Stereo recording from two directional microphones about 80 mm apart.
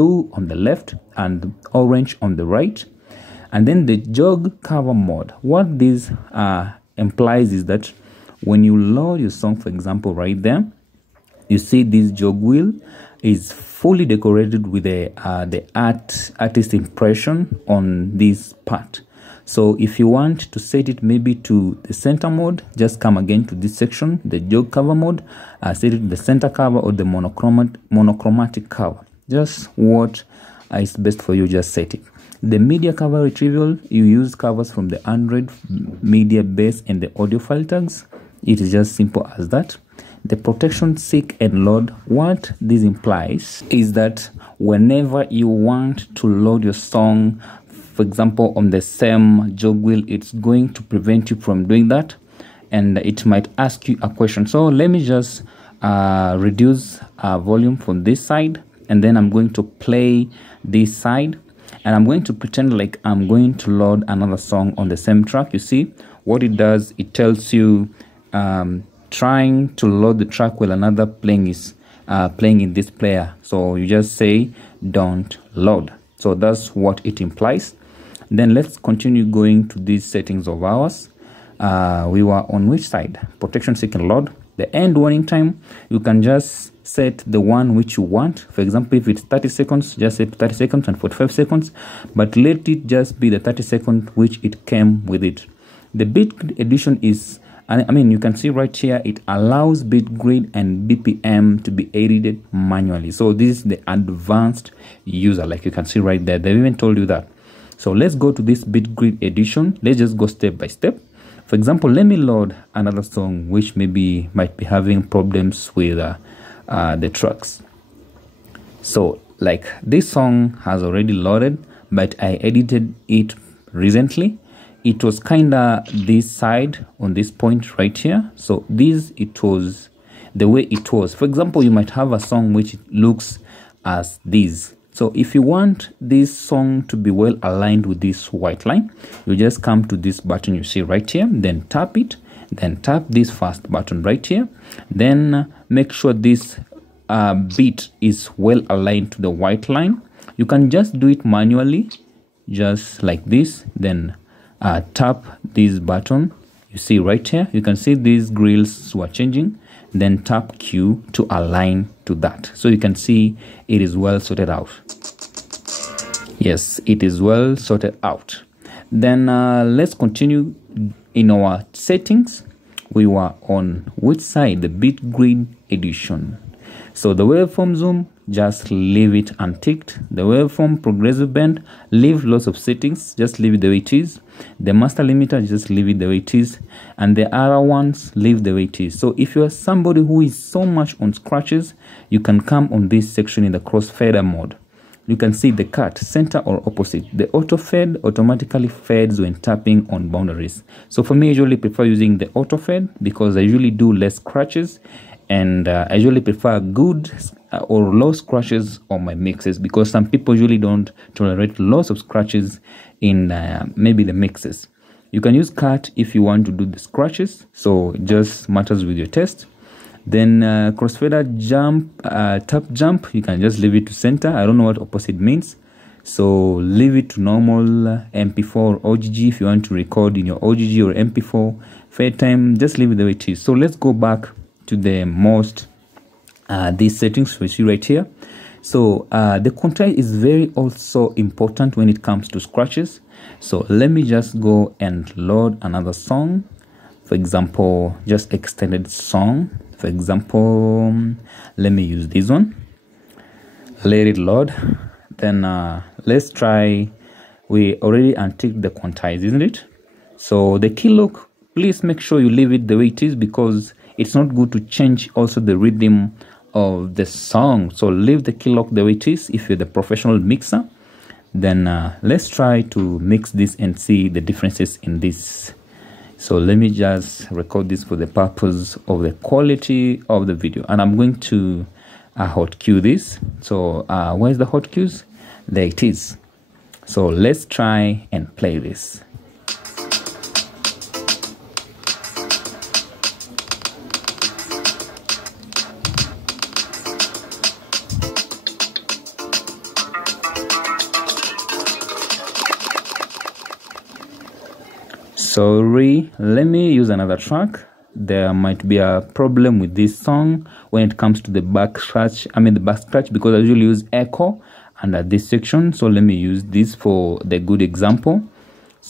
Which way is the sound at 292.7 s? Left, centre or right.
Centre.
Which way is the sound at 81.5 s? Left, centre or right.
Left.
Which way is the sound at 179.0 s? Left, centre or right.
Left.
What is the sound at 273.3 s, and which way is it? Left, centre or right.
Speech, left.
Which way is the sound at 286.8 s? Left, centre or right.
Left.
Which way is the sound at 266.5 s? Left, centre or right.
Centre.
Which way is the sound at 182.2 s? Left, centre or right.
Centre.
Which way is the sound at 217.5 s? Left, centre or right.
Left.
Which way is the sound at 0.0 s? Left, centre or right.
Left.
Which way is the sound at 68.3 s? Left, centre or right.
Centre.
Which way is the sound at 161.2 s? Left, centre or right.
Centre.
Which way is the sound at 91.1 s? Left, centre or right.
Left.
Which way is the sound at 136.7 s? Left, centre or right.
Left.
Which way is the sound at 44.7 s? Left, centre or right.
Left.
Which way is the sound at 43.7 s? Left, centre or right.
Left.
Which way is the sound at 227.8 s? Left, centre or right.
Left.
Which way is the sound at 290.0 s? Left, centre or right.
Right.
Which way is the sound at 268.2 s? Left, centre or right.
Left.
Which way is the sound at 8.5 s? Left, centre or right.
Left.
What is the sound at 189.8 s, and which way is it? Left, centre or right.
Speech, left.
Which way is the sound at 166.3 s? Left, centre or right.
Centre.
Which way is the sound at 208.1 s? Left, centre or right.
Centre.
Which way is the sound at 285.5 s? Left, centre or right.
Left.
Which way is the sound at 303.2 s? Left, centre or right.
Right.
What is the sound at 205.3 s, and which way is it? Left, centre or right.
Speech, left.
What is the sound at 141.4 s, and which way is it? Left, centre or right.
Speech, left.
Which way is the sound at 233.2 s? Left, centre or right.
Centre.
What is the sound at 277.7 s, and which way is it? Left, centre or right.
Speech, left.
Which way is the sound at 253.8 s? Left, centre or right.
Centre.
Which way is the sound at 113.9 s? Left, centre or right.
Left.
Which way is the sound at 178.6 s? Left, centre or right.
Centre.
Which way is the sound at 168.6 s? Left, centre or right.
Left.